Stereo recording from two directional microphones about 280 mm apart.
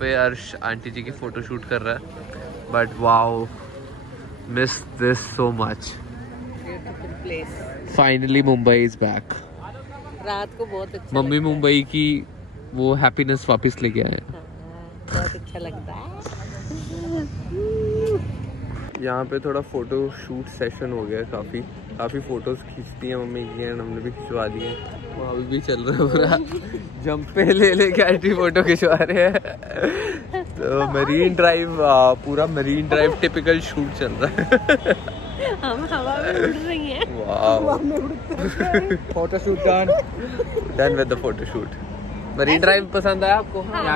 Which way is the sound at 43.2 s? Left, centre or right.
Centre.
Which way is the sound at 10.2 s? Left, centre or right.
Centre.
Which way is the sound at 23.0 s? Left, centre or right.
Centre.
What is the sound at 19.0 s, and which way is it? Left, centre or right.
Speech, centre.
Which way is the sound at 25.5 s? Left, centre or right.
Centre.